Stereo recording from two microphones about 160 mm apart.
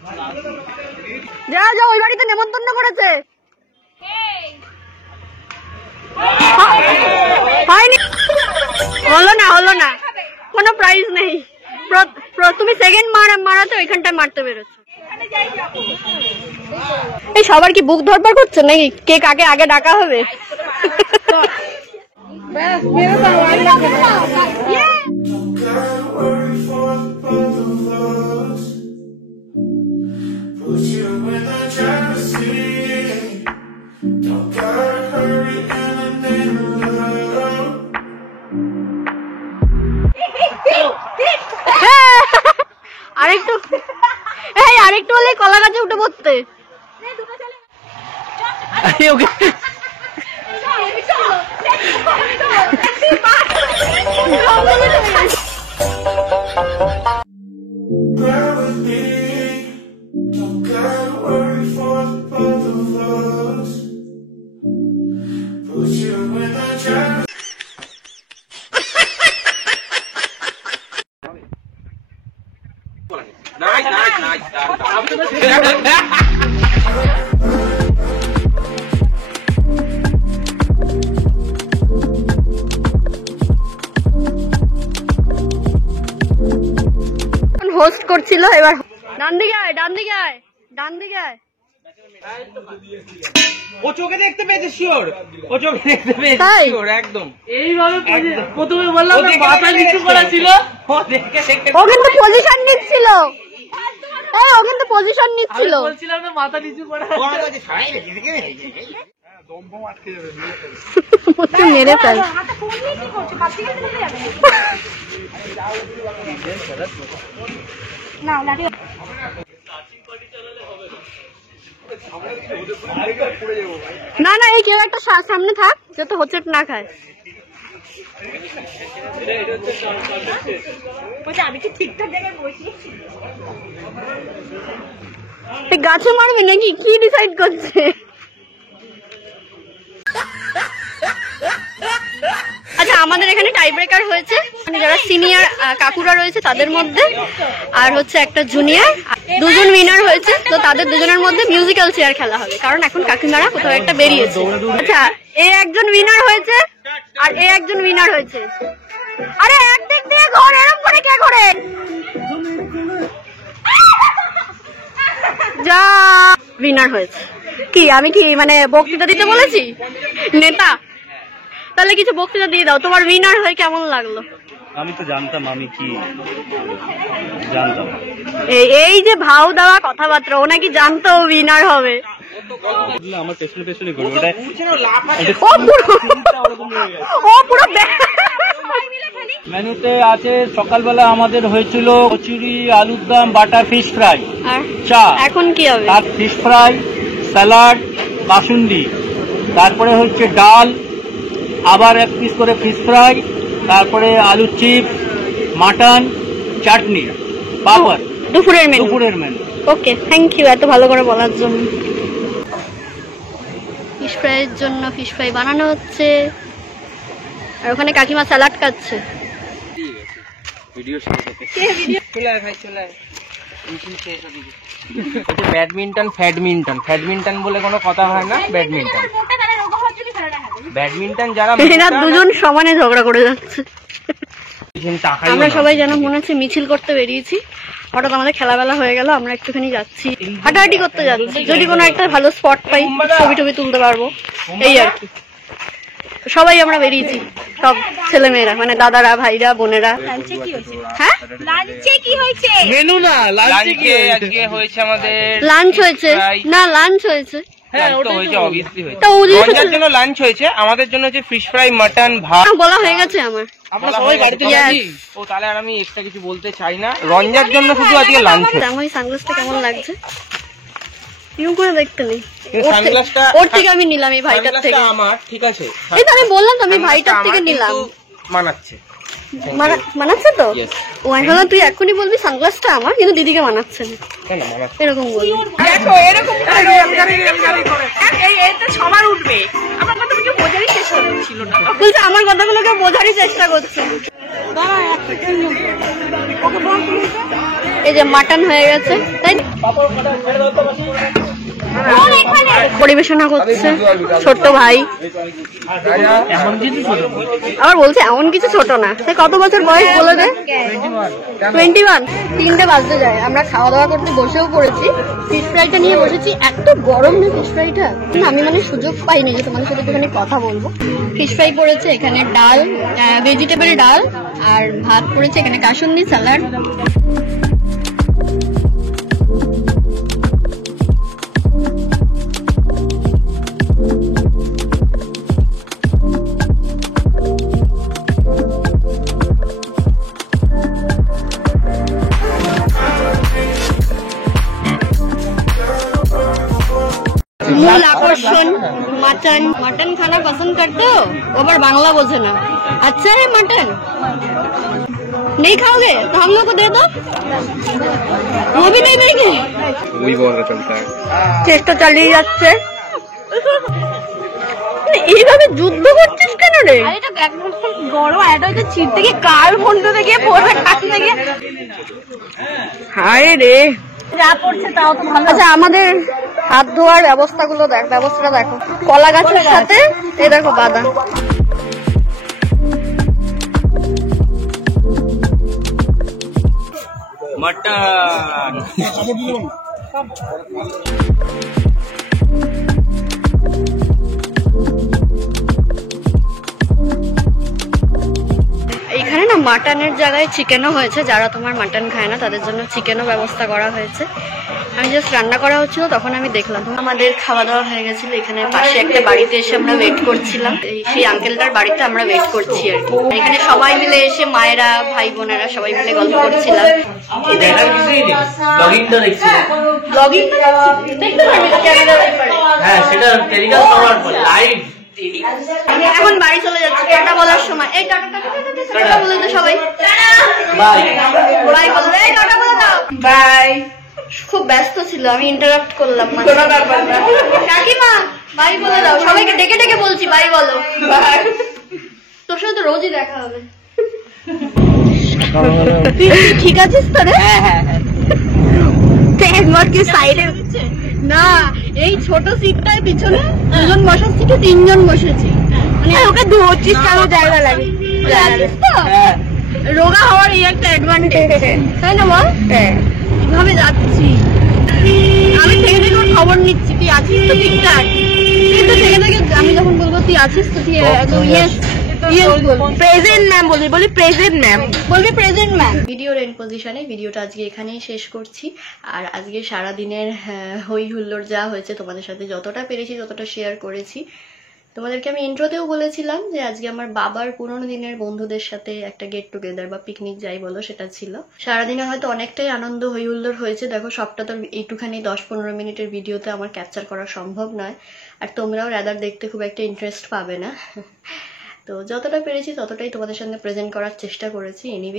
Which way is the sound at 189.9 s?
15° right (ahead or behind).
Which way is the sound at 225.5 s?
10° right (ahead or behind).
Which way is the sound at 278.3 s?
20° left (ahead or behind).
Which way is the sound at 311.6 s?
10° right (ahead or behind).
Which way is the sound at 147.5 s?
Centre (ahead or behind).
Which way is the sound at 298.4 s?
Centre (ahead or behind).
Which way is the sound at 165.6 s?
15° right (ahead or behind).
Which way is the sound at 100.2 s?
30° right (ahead or behind).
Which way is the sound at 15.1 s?
30° right (ahead or behind).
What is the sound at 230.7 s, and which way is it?
Speech, 5° right (ahead or behind).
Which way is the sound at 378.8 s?
5° right (ahead or behind).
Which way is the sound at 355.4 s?
45° left (ahead or behind).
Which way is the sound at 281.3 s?
15° right (ahead or behind).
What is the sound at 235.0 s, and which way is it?
Speech, 20° left (ahead or behind).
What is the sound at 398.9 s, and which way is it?
A woman's voice, centre (ahead or behind).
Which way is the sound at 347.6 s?
50° left (ahead or behind).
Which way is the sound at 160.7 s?
15° right (ahead or behind).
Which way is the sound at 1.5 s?
15° right (ahead or behind).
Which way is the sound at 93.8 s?
60° right (ahead or behind).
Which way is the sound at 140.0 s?
Centre (ahead or behind).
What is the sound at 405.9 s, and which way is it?
A woman's voice, centre (ahead or behind).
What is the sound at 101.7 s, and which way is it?
Speech, 15° right (ahead or behind).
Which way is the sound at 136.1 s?
35° right (ahead or behind).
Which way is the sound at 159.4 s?
15° right (ahead or behind).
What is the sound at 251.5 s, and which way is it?
Speech, 15° right (ahead or behind).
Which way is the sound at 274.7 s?
40° left (ahead or behind).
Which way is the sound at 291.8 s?
15° left (ahead or behind).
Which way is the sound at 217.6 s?
Centre (ahead or behind).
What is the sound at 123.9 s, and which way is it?
A woman's voice, 15° right (ahead or behind).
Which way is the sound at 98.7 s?
15° right (ahead or behind).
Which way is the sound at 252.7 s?
90° right.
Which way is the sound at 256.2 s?
15° right (ahead or behind).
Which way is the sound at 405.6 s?
20° left (ahead or behind).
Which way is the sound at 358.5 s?
40° left (ahead or behind).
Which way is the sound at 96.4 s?
25° right (ahead or behind).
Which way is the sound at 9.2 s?
10° right (ahead or behind).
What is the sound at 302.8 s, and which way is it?
A man's voice, centre (ahead or behind).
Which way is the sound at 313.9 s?
Centre (ahead or behind).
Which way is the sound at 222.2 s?
90° right.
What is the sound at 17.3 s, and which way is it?
A woman's voice, 5° left (ahead or behind).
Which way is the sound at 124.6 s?
20° right (ahead or behind).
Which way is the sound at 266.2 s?
15° left (ahead or behind).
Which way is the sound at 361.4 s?
15° right (ahead or behind).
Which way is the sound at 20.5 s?
20° left (ahead or behind).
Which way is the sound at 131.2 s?
90° right.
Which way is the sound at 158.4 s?
90° right.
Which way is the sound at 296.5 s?
20° right (ahead or behind).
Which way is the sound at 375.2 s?
15° right (ahead or behind).